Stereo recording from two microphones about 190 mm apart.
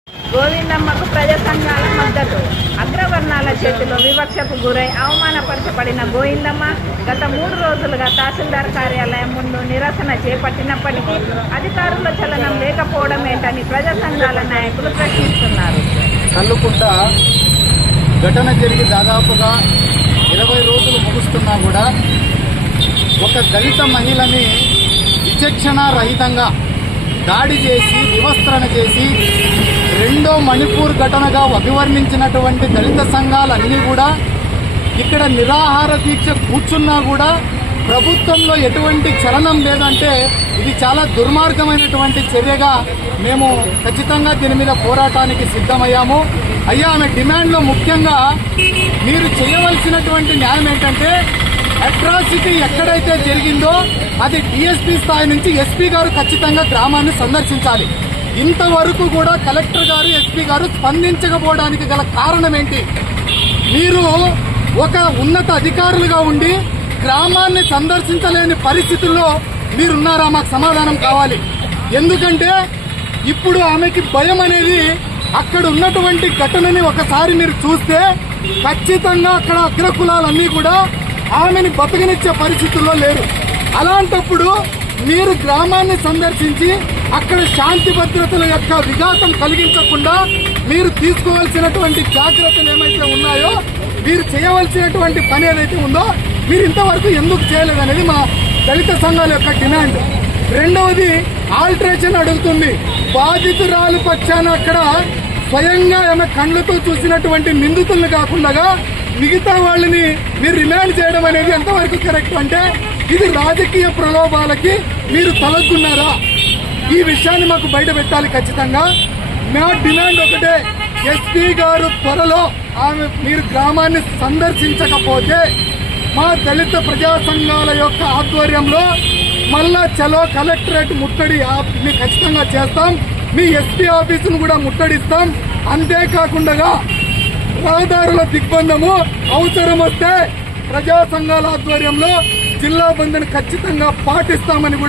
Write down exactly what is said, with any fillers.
గోవిందమ్మకు ప్రజా సంఘాల మద్దతు. అగ్రవర్ణాల చేతిలో వివక్షకు గురై అవమానపరచబడిన గోవిందమ్మ గత మూడు రోజులుగా తహసీల్దార్ కార్యాలయం ముందు నిరసన చేపట్టినప్పటికీ అధికారుల చలనం లేకపోవడం ఏంటని ప్రజా సంఘాల నాయకులు ప్రశ్నిస్తున్నారు. కల్లుకుంట ఘటన జరిగి దాదాపుగా ఇరవై రోజులు ముగుస్తున్నా కూడా ఒక దళిత మహిళని విచక్షణ రహితంగా దాడి చేసి వివస్త్రణ చేసి రెండో మణిపూర్ ఘటనగా అభివర్ణించినటువంటి దళిత సంఘాలన్నీ కూడా ఇక్కడ నిరాహార దీక్ష కూర్చున్నా కూడా ప్రభుత్వంలో ఎటువంటి చలనం లేదంటే ఇది చాలా దుర్మార్గమైనటువంటి చర్యగా మేము ఖచ్చితంగా దీని మీద పోరాటానికి సిద్ధమయ్యాము. అయ్యా, ఆమె డిమాండ్లో ముఖ్యంగా మీరు చేయవలసినటువంటి న్యాయం ఏంటంటే అట్రాసిటీ ఎక్కడైతే జరిగిందో అది డిఎస్పీ స్థాయి నుంచి ఎస్పీ గారు ఖచ్చితంగా గ్రామాన్ని సందర్శించాలి. ఇంతవరకు కూడా కలెక్టర్ గారు ఎస్పీ గారు స్పందించకపోవడానికి గల కారణం ఏంటి? మీరు ఒక ఉన్నత అధికారులుగా ఉండి గ్రామాన్ని సందర్శించలేని పరిస్థితుల్లో మీరున్నారా? మాకు సమాధానం కావాలి. ఎందుకంటే ఇప్పుడు ఆమెకి భయం అనేది అక్కడ ఉన్నటువంటి ఘటనని ఒకసారి మీరు చూస్తే ఖచ్చితంగా అక్కడ అగ్రకులాలన్నీ కూడా ఆమెని బతకనిచ్చే పరిస్థితుల్లో లేరు. అలాంటప్పుడు మీరు గ్రామాన్ని సందర్శించి అక్కడ శాంతి భద్రతల యొక్క విఘాతం కలిగించకుండా మీరు తీసుకోవాల్సినటువంటి జాగ్రత్తలు ఏమైతే ఉన్నాయో, మీరు చేయవలసినటువంటి పని ఏదైతే ఉందో మీరు ఇంతవరకు ఎందుకు చేయలేదనేది మా దళిత సంఘాల యొక్క డిమాండ్. రెండవది ఆల్టరేషన్ అడుగుతుంది. బాధితురాలు పక్షాన అక్కడ స్వయంగా ఆమె కళ్ళతో చూసినటువంటి నిందితులను కాకుండా మిగతా వాళ్ళని మీరు రిమాండ్ చేయడం అనేది ఎంతవరకు కరెక్ట్ అంటే ఇది రాజకీయ ప్రలోభాలకి మీరు తలొగ్గున్నారా? ఈ విషయాన్ని మాకు బయట పెట్టాలి ఖచ్చితంగా. మా డిమాండ్ ఒకటే, ఎస్పీ గారు త్వరలో ఆమె మీరు గ్రామాన్ని సందర్శించకపోతే మా దళిత ప్రజా సంఘాల యొక్క ఆధ్వర్యంలో మళ్ళా చలో కలెక్టరేట్ ముట్టడి మేము ఖచ్చితంగా చేస్తాం. మీ ఎస్పీ ఆఫీసును కూడా ముట్టడిస్తాం. అంతేకాకుండా రహదారుల దిగ్బంధము అవసరం వస్తే ప్రజా సంఘాల ఆధ్వర్యంలో జిల్లా బంద్ను ఖచ్చితంగా పాటిస్తామని కూడా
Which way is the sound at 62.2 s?
25° left (ahead or behind).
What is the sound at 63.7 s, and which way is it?
Speech, 25° left (ahead or behind).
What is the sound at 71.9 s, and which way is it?
Speech, 25° left (ahead or behind).